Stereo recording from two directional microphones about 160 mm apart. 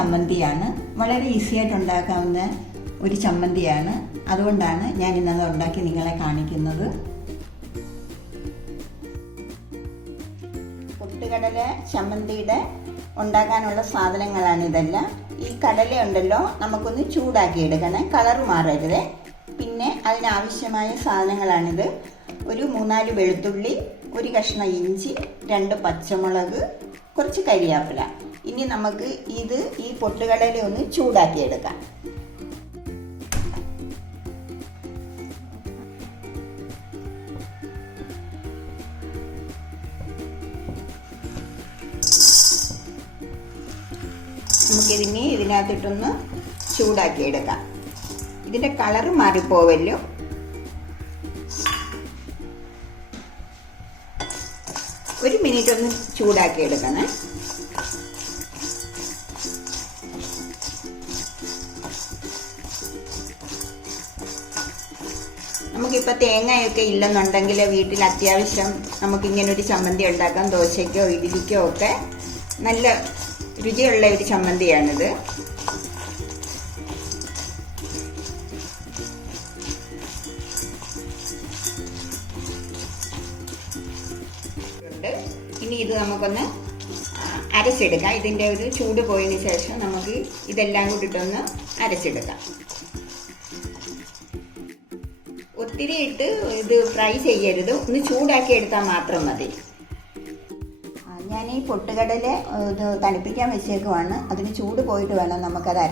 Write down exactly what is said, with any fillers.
ചമ്മന്തിയാണ്. വളരെ ഈസി ആയിട്ട് ഉണ്ടാക്കാവുന്ന ഒരു ചമ്മന്തിയാണ്. അതുകൊണ്ടാണ് ഞാൻ ഇന്നത് ഉണ്ടാക്കി നിങ്ങളെ കാണിക്കുന്നത്. പൊട്ടുകടല ചമ്മന്തിയുടെ ഉണ്ടാക്കാനുള്ള സാധനങ്ങളാണ് ഇതെല്ലാം. ഈ കടല ഉണ്ടല്ലോ, നമുക്കൊന്ന് ചൂടാക്കി എടുക്കണം, കളർ മാറരുത്. പിന്നെ അതിനാവശ്യമായ സാധനങ്ങളാണിത്. ഒരു മൂന്നാല് വെളുത്തുള്ളി, ഒരു കഷ്ണം ഇഞ്ചി, രണ്ട് പച്ചമുളക്, കുറച്ച് കരിയാപ്പില. ഇനി നമുക്ക് ഇത് ഈ പൊട്ടുകടല ഒന്ന് ചൂടാക്കി എടുക്കാം. നമുക്കിതിനെ ഇതിനകത്തിട്ടൊന്ന് ചൂടാക്കി എടുക്കാം. ഇതിൻ്റെ കളറ് മാറിപ്പോവല്ലോ. ഒരു മിനിറ്റ് ഒന്ന് ചൂടാക്കി എടുക്കണേ. നമുക്കിപ്പോൾ തേങ്ങയൊക്കെ ഇല്ലെന്നുണ്ടെങ്കിൽ വീട്ടിൽ അത്യാവശ്യം നമുക്കിങ്ങനൊരു ചമ്മന്തി ഉണ്ടാക്കാം. ദോശയ്ക്കോ ഇഡ്ഡലിക്കോ ഒക്കെ നല്ല രുചിയുള്ള ഒരു ചമ്മന്തിയാണിത്. ഇനി ഇത് നമുക്കൊന്ന് അരച്ചെടുക്കാം. ഇതിൻ്റെ ഒരു ചൂട് പോയതിന് ശേഷം നമുക്ക് ഇതെല്ലാം കൂട്ടിട്ടൊന്ന് അരച്ചെടുക്കാം. ഒത്തിരി ഇട്ട് ഇത് ഫ്രൈ ചെയ്യരുത്, ഒന്ന് ചൂടാക്കി എടുത്താൽ മാത്രം മതി. ഞാൻ ഈ പൊട്ടുകടല ഇത് തണുപ്പിക്കാൻ വെച്ചേക്കുവാണ്. അതിന് ചൂട് പോയിട്ട് വേണം നമുക്കത്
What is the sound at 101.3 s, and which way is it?
A woman's voice, 15° right (ahead or behind).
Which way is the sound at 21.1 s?
25° right (ahead or behind).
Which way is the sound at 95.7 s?
50° left (ahead or behind).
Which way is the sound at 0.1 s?
35° left (ahead or behind).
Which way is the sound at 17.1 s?
30° right (ahead or behind).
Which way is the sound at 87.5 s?
45° left (ahead or behind).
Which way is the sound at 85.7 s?
50° left (ahead or behind).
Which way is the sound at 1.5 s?
40° left (ahead or behind).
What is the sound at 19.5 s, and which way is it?
Music, 30° right (ahead or behind).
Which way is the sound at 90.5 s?
50° left (ahead or behind).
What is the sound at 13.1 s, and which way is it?
A woman's voice, 30° right (ahead or behind).